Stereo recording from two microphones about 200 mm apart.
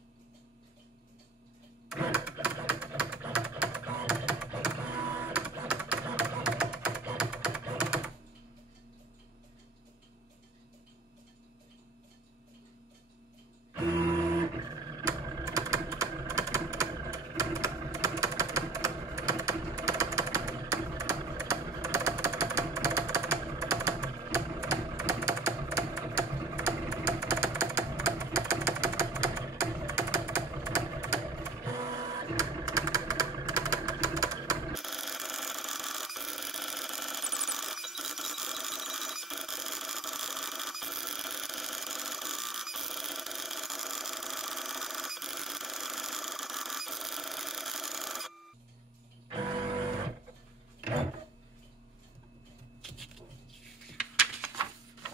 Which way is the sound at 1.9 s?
10° right (ahead or behind).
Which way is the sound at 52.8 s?
Centre (ahead or behind).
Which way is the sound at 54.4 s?
10° right (ahead or behind).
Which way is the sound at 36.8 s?
Centre (ahead or behind).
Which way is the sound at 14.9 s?
20° right (ahead or behind).